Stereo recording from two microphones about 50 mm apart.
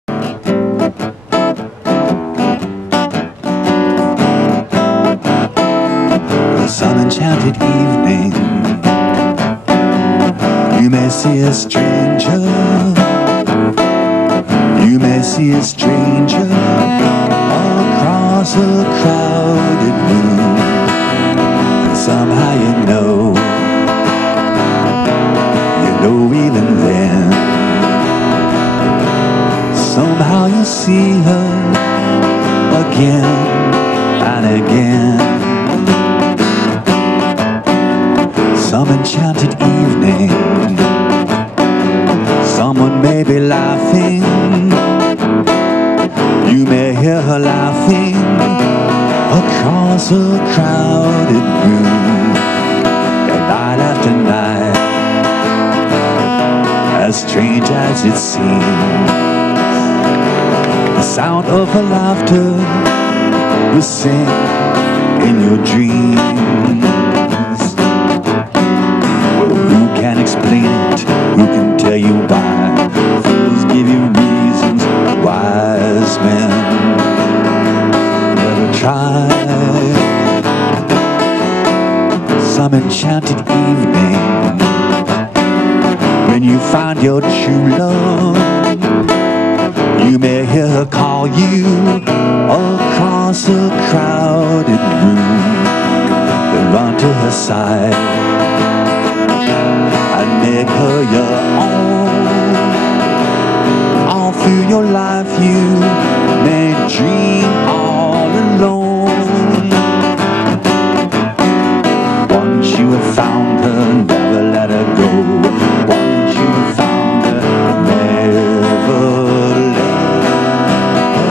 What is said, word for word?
Some enchanted evening, you may see a stranger, you may see a stranger across a crowded room, and somehow you know, you know even then, somehow you see her again and again. Some enchanted evening, someone may be laughing, you may hear her laughing across a crowded room. And night after night, as strange as it seems, the sound of her laughter will sing in your dreams. Explain it, who can tell you why? Fools give you reasons, wise men never try. Some enchanted evening, when you find your true love, you may hear her call you across a crowded room. Then run to her side and make her your own. All through your life you may dream all alone. Once you have found her, never let her go. Once you found her, never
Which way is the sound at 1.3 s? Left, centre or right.
Left.